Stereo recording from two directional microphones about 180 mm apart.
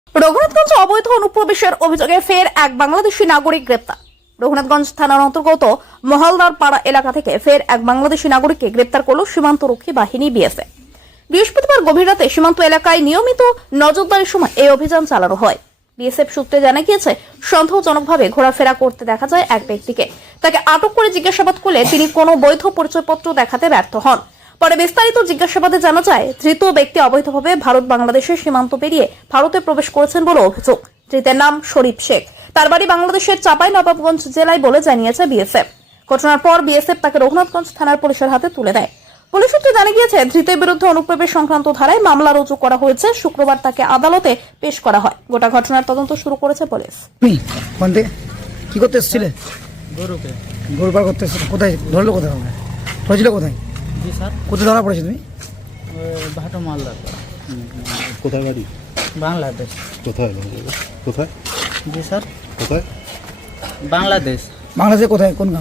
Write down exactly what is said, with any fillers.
রঘুনাথগঞ্জে অবৈধ অনুপ্রবেশের অভিযোগে ফের এক বাংলাদেশি নাগরিক গ্রেপ্তার। রঘুনাথগঞ্জ থানার অন্তর্গত মহলদার পাড়া এলাকা থেকে ফের এক বাংলাদেশি নাগরিককে গ্রেপ্তার করল সীমান্তরক্ষী বাহিনী বিএসএফ। বৃহস্পতিবার গভীর রাতে সীমান্ত এলাকায় নিয়মিত নজরদারির সময় এই অভিযান চালানো হয়। বিএসএফ সূত্রে জানা গিয়েছে, সন্দেহজনকভাবে ঘোরাফেরা করতে দেখা যায় এক ব্যক্তিকে। তাকে আটক করে জিজ্ঞাসাবাদ করলে তিনি কোনো বৈধ পরিচয়পত্র দেখাতে ব্যর্থ হন। পরে বিস্তারিত জিজ্ঞাসাবাদে জানা যায়, ধৃত ব্যক্তি অবৈধভাবে ভারত বাংলাদেশের সীমান্ত পেরিয়ে ভারতে প্রবেশ করেছেন বলে অভিযোগ। ধৃতের নাম শরীফ শেখ। তার বাড়ি বাংলাদেশের চাঁপাইনবাবগঞ্জ জেলায় বলে জানিয়েছে বিএসএফ। ঘটনার পর বিএসএফ তাকে রঘুনাথগঞ্জ থানার পুলিশের হাতে তুলে দেয়। পুলিশ সূত্রে জানা গিয়েছে, ধৃতের বিরুদ্ধে অনুপ্রবেশ সংক্রান্ত ধারায় মামলা রুজু করা হয়েছে। শুক্রবার তাকে আদালতে পেশ করা হয়। গোটা ঘটনার তদন্ত শুরু করেছে পুলিশ। কি করতে এসেছিলে? গরুকে গরু পার করতে এসেছিলে। কোথায় ধরলো? কোথায় ধরেছিল? কোথায়? জি স্যার। কোথায় ধরা পড়েছে তুমি? ভাটো মালদার। কোথায় বাড়ি? বাংলাদেশ। কোথায়? কোথায়? জি স্যার। কোথায়? বাংলাদেশ। বাংলাদেশে কোথায়? কোন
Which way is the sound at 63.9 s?
10° left (ahead or behind).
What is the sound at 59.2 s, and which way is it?
Speech, 10° left (ahead or behind).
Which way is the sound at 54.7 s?
5° left (ahead or behind).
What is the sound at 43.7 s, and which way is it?
A woman's voice, 25° right (ahead or behind).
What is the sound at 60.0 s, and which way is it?
Speech, 50° left (ahead or behind).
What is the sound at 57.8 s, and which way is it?
Speech, centre (ahead or behind).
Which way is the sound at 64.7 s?
10° right (ahead or behind).